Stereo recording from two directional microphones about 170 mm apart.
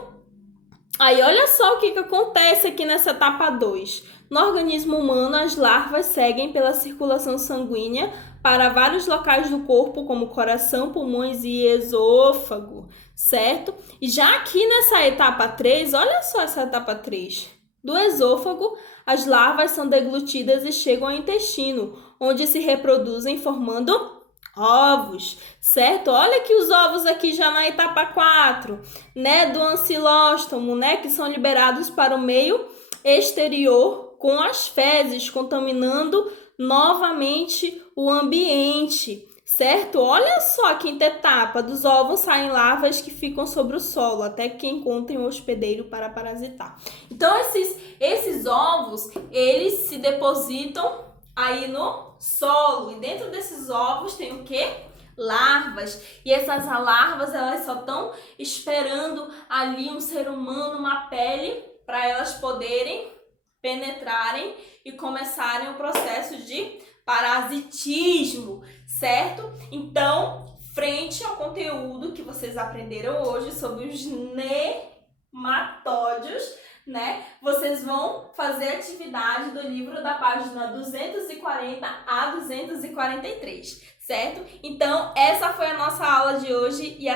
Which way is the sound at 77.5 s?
15° left (ahead or behind).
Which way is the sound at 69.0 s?
Centre (ahead or behind).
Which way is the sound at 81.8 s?
5° left (ahead or behind).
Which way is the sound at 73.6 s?
Centre (ahead or behind).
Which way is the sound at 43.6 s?
40° left (ahead or behind).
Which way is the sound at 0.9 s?
40° left (ahead or behind).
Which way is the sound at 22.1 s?
40° left (ahead or behind).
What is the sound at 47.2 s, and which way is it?
A woman's voice, 15° left (ahead or behind).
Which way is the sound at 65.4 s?
Centre (ahead or behind).